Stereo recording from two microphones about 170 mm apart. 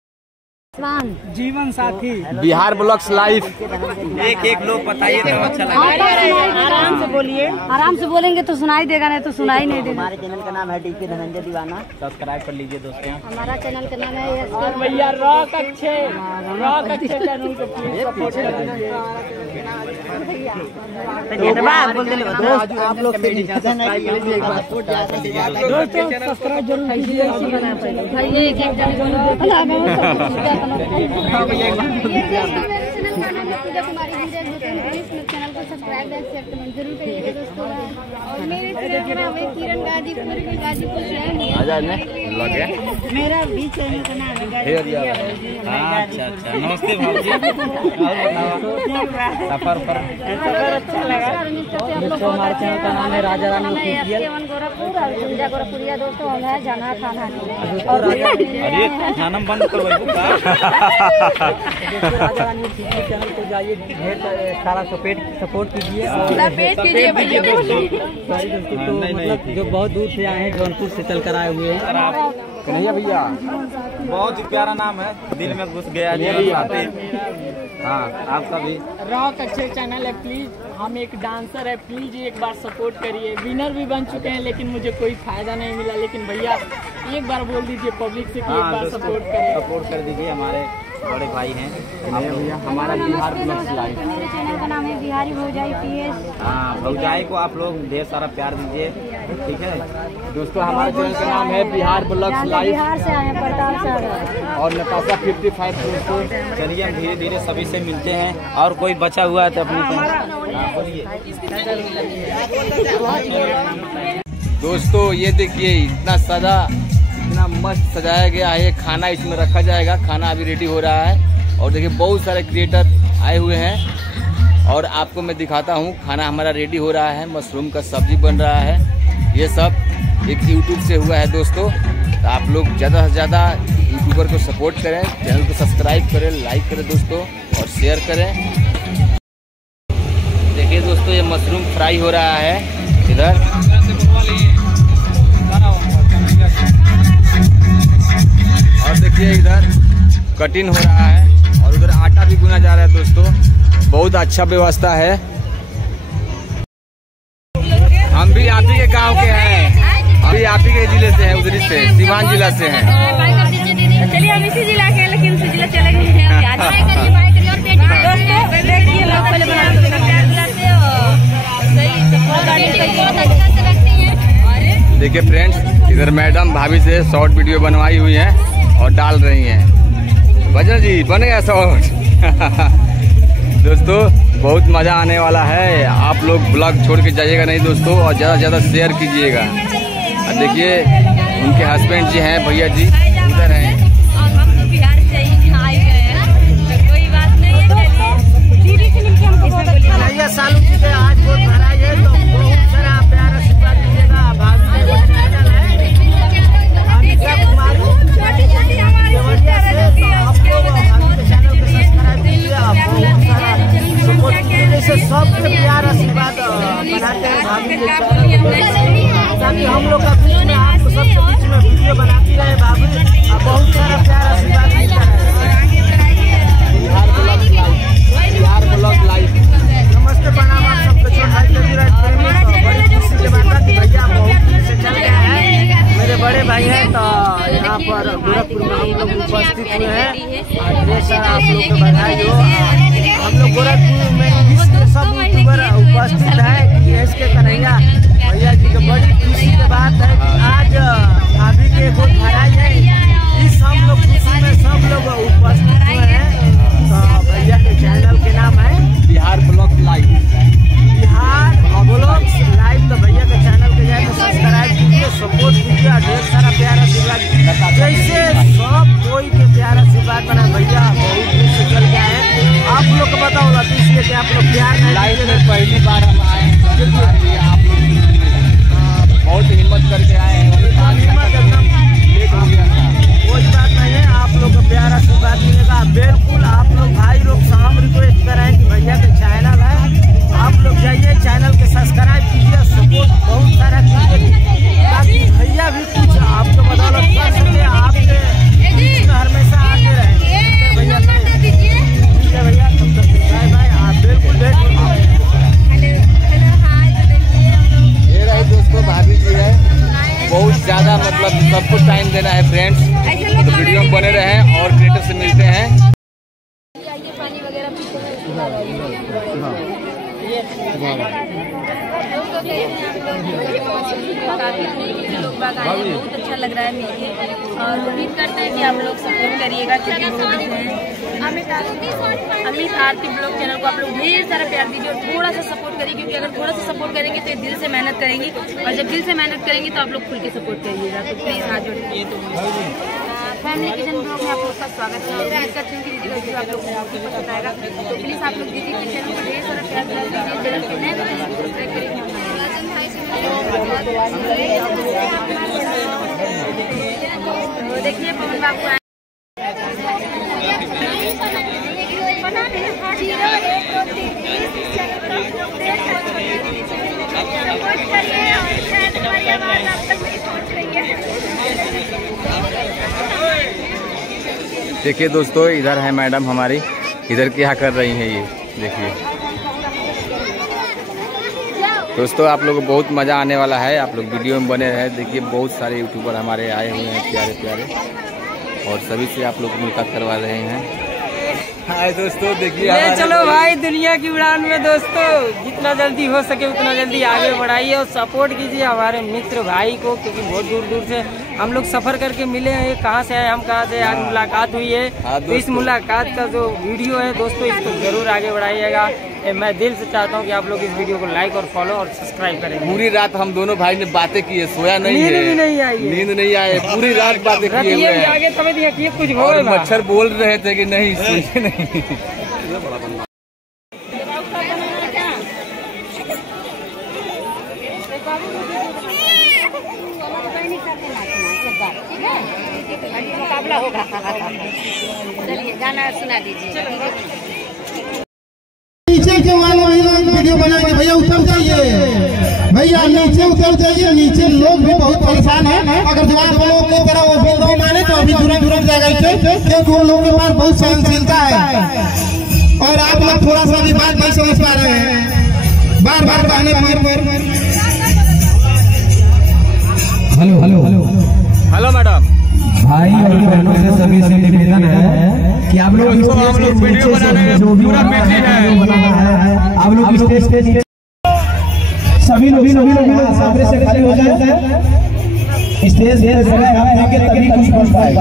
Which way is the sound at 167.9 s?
Centre (ahead or behind).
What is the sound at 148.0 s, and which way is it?
Music, 75° right (ahead or behind).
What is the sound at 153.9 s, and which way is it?
Speech, 10° left (ahead or behind).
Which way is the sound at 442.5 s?
55° left (ahead or behind).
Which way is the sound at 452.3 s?
60° right (ahead or behind).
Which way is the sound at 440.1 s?
25° left (ahead or behind).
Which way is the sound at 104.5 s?
5° left (ahead or behind).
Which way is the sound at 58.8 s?
30° right (ahead or behind).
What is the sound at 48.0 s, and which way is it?
Speech, centre (ahead or behind).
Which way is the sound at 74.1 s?
20° right (ahead or behind).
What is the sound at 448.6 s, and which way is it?
A man's voice, 30° left (ahead or behind).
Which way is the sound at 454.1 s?
55° right (ahead or behind).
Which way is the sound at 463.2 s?
35° right (ahead or behind).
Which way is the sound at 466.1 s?
40° left (ahead or behind).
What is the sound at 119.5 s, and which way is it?
Speech, 5° left (ahead or behind).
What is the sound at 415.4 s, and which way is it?
Speech, 10° right (ahead or behind).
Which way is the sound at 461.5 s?
30° right (ahead or behind).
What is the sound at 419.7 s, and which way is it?
A man's voice, 10° left (ahead or behind).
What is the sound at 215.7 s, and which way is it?
Music, 15° right (ahead or behind).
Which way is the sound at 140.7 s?
5° right (ahead or behind).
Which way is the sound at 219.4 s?
25° right (ahead or behind).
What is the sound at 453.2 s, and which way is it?
A man's voice, 45° right (ahead or behind).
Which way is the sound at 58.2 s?
10° left (ahead or behind).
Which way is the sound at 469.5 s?
55° left (ahead or behind).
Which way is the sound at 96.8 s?
15° right (ahead or behind).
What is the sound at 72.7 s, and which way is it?
A man's voice, 25° left (ahead or behind).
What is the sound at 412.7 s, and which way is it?
A man's voice, 10° left (ahead or behind).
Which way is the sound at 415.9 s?
10° left (ahead or behind).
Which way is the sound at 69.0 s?
35° right (ahead or behind).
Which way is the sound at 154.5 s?
20° left (ahead or behind).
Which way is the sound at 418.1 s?
40° right (ahead or behind).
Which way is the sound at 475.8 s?
35° left (ahead or behind).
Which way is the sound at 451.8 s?
40° right (ahead or behind).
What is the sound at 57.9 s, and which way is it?
Speech, 15° right (ahead or behind).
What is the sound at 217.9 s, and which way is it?
Music, 60° right (ahead or behind).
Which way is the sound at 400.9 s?
Centre (ahead or behind).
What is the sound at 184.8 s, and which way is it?
Speech, 10° left (ahead or behind).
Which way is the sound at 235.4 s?
35° right (ahead or behind).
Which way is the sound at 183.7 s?
5° right (ahead or behind).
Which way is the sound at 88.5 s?
10° right (ahead or behind).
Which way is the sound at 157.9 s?
Centre (ahead or behind).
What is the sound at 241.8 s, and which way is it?
Speech, 5° right (ahead or behind).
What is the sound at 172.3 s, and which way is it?
Music, 30° right (ahead or behind).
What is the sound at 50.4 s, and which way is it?
Speech, centre (ahead or behind).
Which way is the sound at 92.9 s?
10° right (ahead or behind).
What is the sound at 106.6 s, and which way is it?
Speech, 20° right (ahead or behind).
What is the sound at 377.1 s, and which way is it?
A man's voice, centre (ahead or behind).